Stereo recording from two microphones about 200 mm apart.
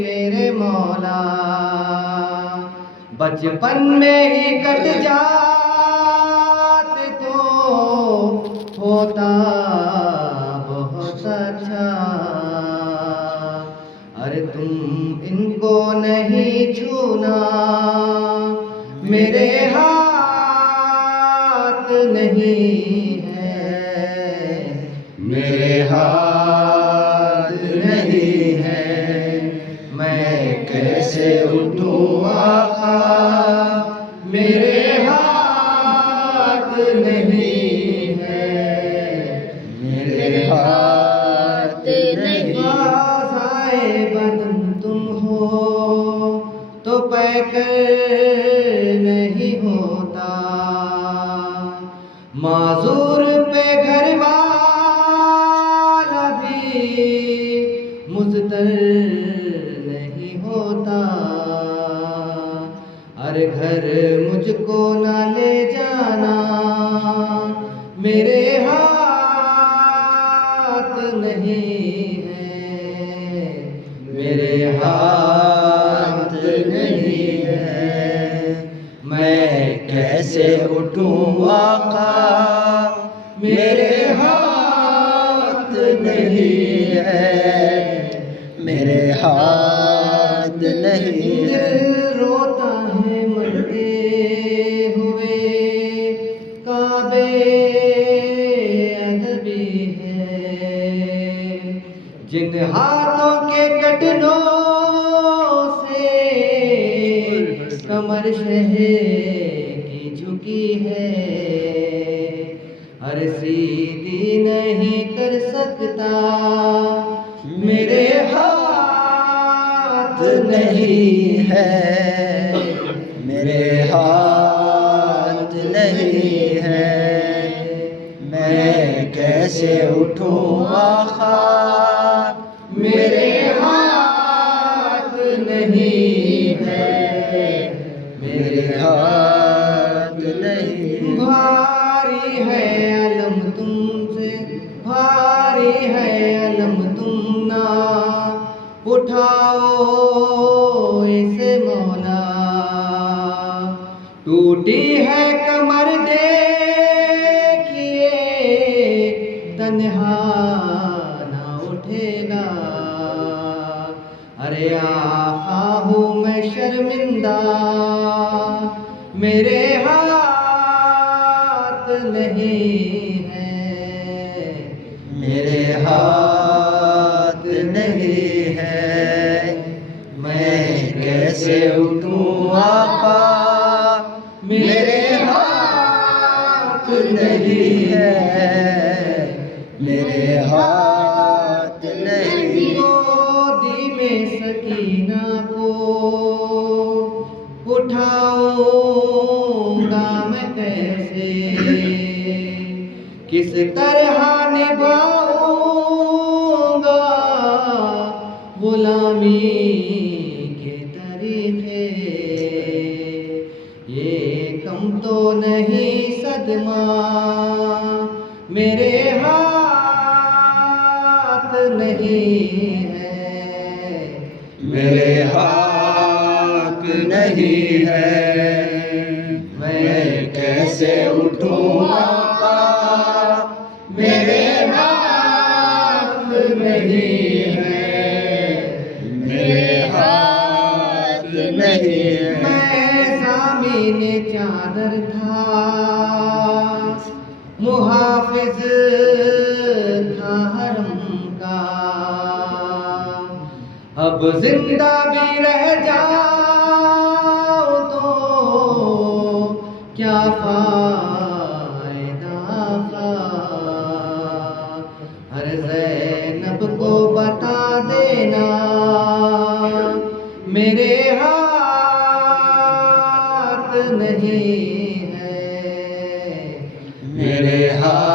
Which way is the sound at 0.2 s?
20° right (ahead or behind).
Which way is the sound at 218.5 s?
25° right (ahead or behind).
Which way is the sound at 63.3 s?
25° right (ahead or behind).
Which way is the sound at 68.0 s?
25° right (ahead or behind).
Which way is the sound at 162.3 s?
25° right (ahead or behind).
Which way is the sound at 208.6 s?
25° right (ahead or behind).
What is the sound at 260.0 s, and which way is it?
Mantra, 25° right (ahead or behind).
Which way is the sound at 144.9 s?
25° right (ahead or behind).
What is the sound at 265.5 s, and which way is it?
Mantra, 25° right (ahead or behind).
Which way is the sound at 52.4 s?
25° right (ahead or behind).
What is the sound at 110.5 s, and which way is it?
Chant, 25° right (ahead or behind).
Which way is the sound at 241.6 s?
60° right (ahead or behind).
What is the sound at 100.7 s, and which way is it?
Chant, 25° right (ahead or behind).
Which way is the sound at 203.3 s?
25° right (ahead or behind).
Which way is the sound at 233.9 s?
15° right (ahead or behind).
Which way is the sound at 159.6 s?
25° right (ahead or behind).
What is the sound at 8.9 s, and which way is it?
Mantra, 20° right (ahead or behind).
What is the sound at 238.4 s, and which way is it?
Chant, 25° right (ahead or behind).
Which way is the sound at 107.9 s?
25° right (ahead or behind).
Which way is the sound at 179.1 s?
65° right (ahead or behind).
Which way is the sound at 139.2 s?
60° right (ahead or behind).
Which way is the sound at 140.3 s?
60° right (ahead or behind).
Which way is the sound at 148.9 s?
25° right (ahead or behind).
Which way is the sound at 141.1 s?
25° right (ahead or behind).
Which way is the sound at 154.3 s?
25° right (ahead or behind).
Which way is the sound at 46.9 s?
25° right (ahead or behind).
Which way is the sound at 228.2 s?
45° right (ahead or behind).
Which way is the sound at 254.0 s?
20° right (ahead or behind).